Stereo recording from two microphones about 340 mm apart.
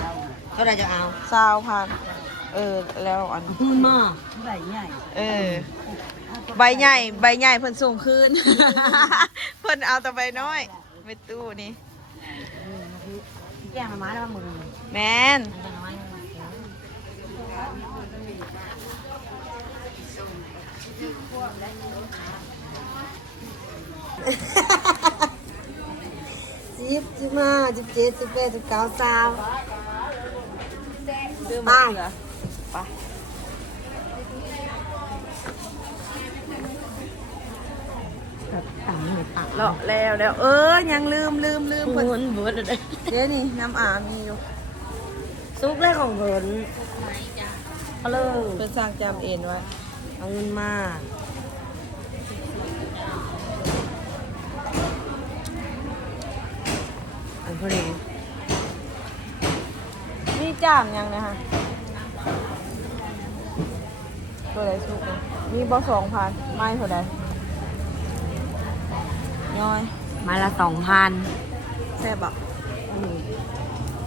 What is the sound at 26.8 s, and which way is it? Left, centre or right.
Speech, centre.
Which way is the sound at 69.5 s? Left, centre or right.
Centre.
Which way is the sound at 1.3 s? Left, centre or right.
Centre.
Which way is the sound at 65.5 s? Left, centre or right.
Centre.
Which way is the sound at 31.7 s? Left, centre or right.
Centre.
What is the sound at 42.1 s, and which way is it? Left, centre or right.
Speech, centre.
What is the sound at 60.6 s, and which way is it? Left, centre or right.
Speech, centre.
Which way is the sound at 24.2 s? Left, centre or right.
Centre.